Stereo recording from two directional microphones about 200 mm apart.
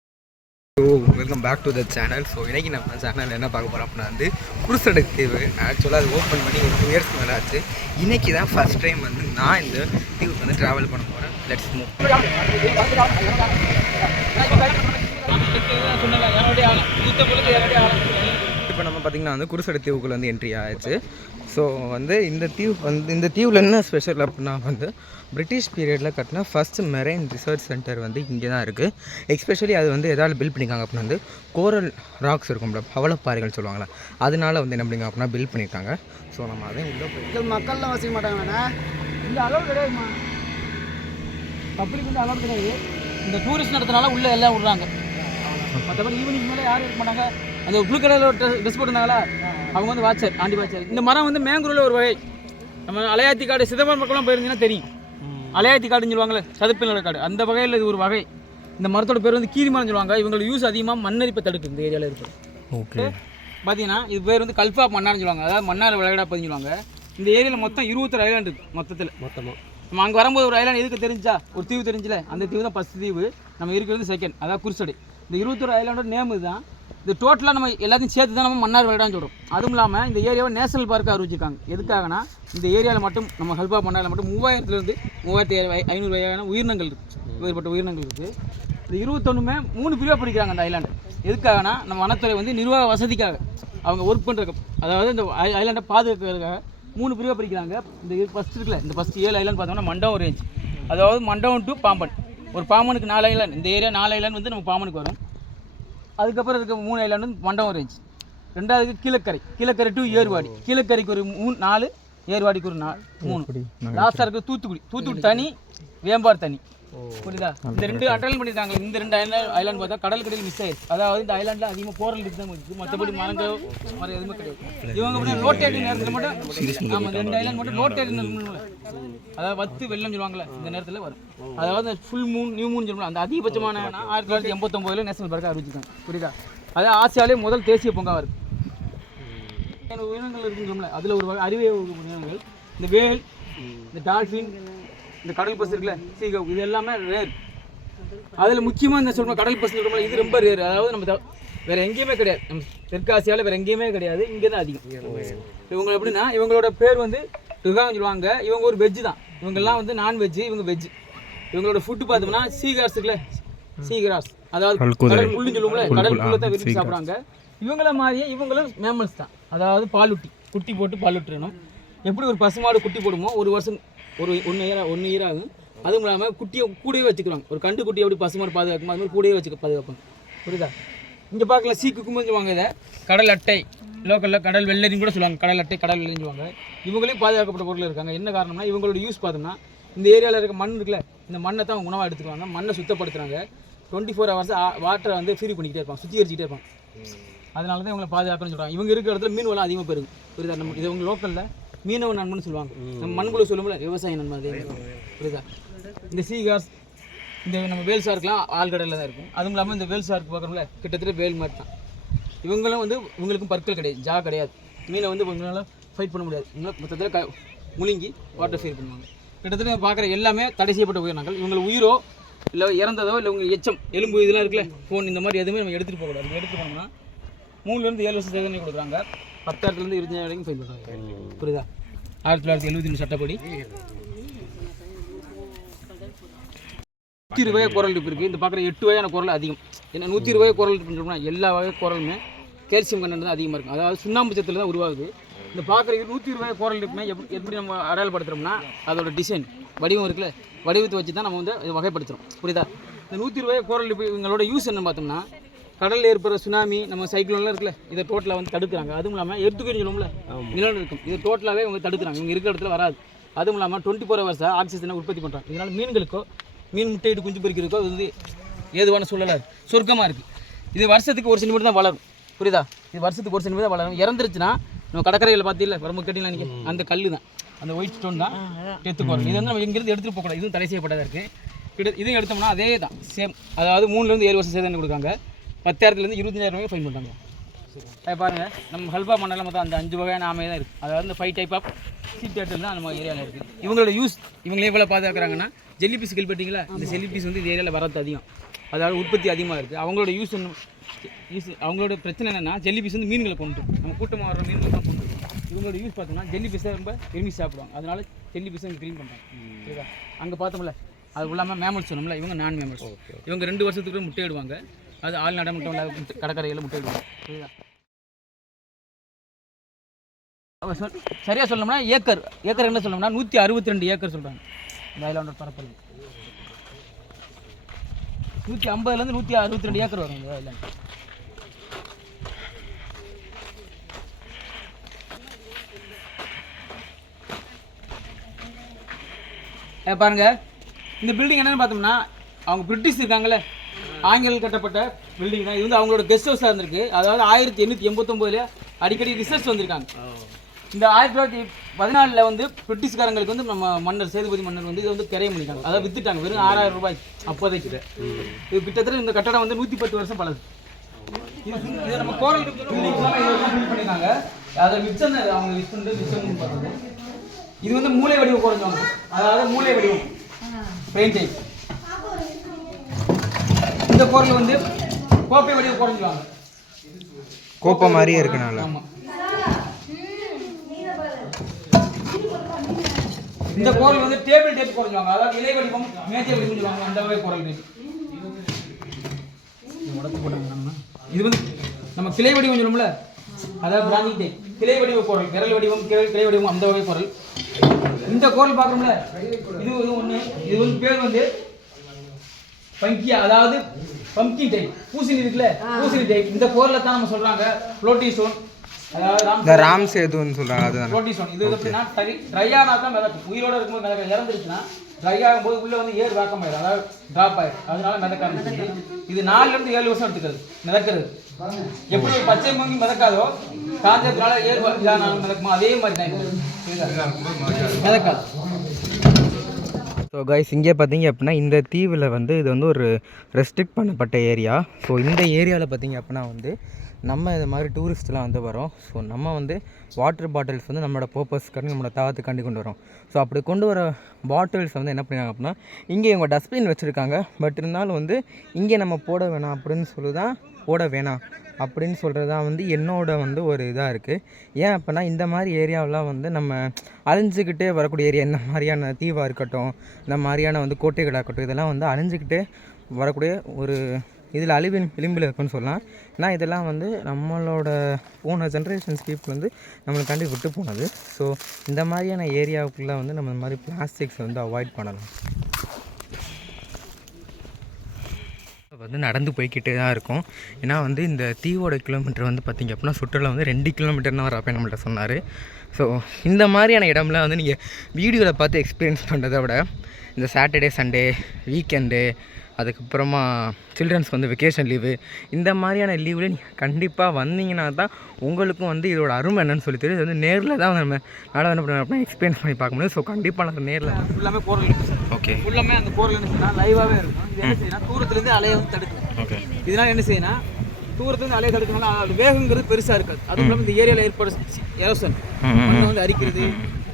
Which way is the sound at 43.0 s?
50° right (ahead or behind).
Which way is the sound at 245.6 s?
15° right (ahead or behind).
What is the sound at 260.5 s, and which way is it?
Speech, 25° right (ahead or behind).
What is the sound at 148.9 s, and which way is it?
Speech, 15° right (ahead or behind).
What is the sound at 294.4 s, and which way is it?
A man's voice, 50° right (ahead or behind).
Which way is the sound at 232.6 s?
60° right (ahead or behind).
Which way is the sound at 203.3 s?
40° right (ahead or behind).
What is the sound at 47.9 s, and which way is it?
Speech, 30° right (ahead or behind).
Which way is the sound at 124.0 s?
10° right (ahead or behind).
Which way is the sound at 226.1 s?
15° left (ahead or behind).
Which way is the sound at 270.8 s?
50° right (ahead or behind).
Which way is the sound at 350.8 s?
25° right (ahead or behind).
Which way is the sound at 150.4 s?
25° right (ahead or behind).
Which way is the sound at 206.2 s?
35° right (ahead or behind).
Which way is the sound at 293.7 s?
15° right (ahead or behind).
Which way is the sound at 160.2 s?
30° right (ahead or behind).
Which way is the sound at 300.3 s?
15° right (ahead or behind).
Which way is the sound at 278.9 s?
25° right (ahead or behind).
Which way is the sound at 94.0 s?
25° right (ahead or behind).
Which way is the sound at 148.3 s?
30° right (ahead or behind).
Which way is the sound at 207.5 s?
35° right (ahead or behind).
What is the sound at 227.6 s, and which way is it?
Speech, 40° right (ahead or behind).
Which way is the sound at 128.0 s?
45° right (ahead or behind).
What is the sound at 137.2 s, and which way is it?
Speech, 25° right (ahead or behind).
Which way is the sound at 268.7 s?
50° right (ahead or behind).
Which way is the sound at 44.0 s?
50° right (ahead or behind).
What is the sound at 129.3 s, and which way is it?
A man's voice, 5° right (ahead or behind).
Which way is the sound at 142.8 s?
25° right (ahead or behind).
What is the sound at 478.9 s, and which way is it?
Speech, 5° right (ahead or behind).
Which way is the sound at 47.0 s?
45° right (ahead or behind).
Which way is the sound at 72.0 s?
15° right (ahead or behind).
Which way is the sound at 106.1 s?
20° right (ahead or behind).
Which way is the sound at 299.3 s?
5° left (ahead or behind).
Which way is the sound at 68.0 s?
45° right (ahead or behind).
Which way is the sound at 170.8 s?
40° right (ahead or behind).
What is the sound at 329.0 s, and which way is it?
A man's voice, 40° right (ahead or behind).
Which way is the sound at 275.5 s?
30° right (ahead or behind).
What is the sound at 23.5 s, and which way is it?
Speech, 10° right (ahead or behind).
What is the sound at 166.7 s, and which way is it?
A man's voice, 10° right (ahead or behind).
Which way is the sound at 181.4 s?
35° right (ahead or behind).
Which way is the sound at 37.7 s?
20° right (ahead or behind).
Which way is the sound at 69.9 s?
Centre (ahead or behind).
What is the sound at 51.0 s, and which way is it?
Speech, 5° left (ahead or behind).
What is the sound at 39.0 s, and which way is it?
Vehicle, 50° right (ahead or behind).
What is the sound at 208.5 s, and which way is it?
A man's voice, 15° right (ahead or behind).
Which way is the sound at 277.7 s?
20° right (ahead or behind).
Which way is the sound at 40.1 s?
45° right (ahead or behind).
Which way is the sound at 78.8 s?
20° right (ahead or behind).